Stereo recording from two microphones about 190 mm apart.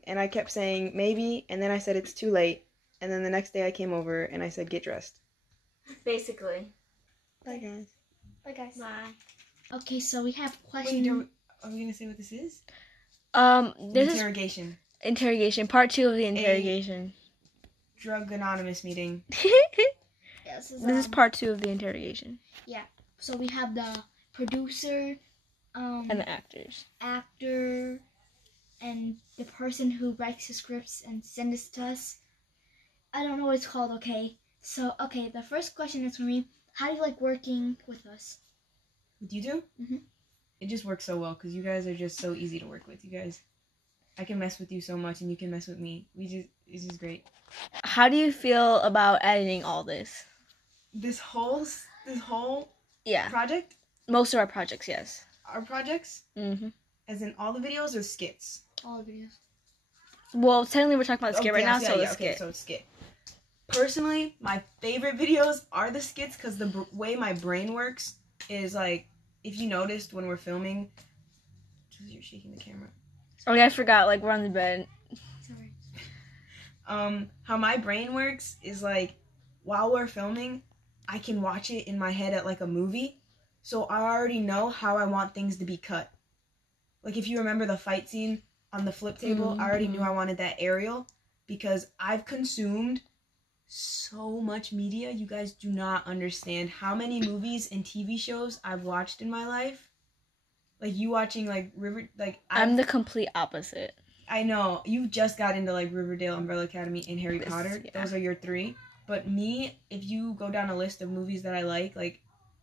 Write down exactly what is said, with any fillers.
and I kept saying maybe, and then I said it's too late, and then the next day I came over and I said get dressed. Basically. Bye guys. Bye guys. Bye. Okay, so we have questions. Wait, are we gonna say what this is? Um, this interrogation. Is interrogation. Part two of the interrogation. A Drug Anonymous meeting. Yeah, this is, this um, is part two of the interrogation. Yeah. So we have the producer, um, and the actors. Actor, and the person who writes the scripts and sends it to us. I don't know what it's called. Okay. So okay, the first question is for me. How do you like working with us? With you two? Mm-hmm. It just works so well because you guys are just so easy to work with. You guys, I can mess with you so much and you can mess with me. We just, it's just great. How do you feel about editing all this? This whole, this whole yeah. project? Most of our projects, yes. Our projects? Mm-hmm. As in all the videos or skits? All the videos. Well, technically we're talking about the skit oh, right yes, now, yeah, so yeah, the okay, skit. so it's skit. Personally, my favorite videos are the skits because the b- way my brain works is like, if you noticed when we're filming, you're shaking the camera. Oh yeah, I forgot. Like we're on the bed. Sorry. Um, how my brain works is like, while we're filming, I can watch it in my head at like a movie, so I already know how I want things to be cut. Like if you remember the fight scene on the flip table, mm-hmm. I already knew I wanted that aerial because I've consumed so much media. You guys do not understand how many movies and T V shows I've watched in my life. Like you watching like River, like I've, I'm the complete opposite. I know you just got into like Riverdale, Umbrella Academy, and Harry this, Potter. Yeah. Those are your three. But me, if you go down a list of movies that I like, like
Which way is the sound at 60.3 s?
5° left (ahead or behind).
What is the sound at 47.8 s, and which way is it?
A woman's voice, 5° left (ahead or behind).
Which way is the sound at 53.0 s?
Centre (ahead or behind).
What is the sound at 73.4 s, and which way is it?
Speech, 10° left (ahead or behind).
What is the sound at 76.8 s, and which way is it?
Speech, 5° left (ahead or behind).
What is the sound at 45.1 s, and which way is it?
A woman's voice, 5° left (ahead or behind).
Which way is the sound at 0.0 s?
5° right (ahead or behind).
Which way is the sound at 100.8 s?
Centre (ahead or behind).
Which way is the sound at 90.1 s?
Centre (ahead or behind).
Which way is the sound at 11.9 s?
5° left (ahead or behind).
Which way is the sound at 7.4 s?
5° left (ahead or behind).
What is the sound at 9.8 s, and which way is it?
Speech, 55° left (ahead or behind).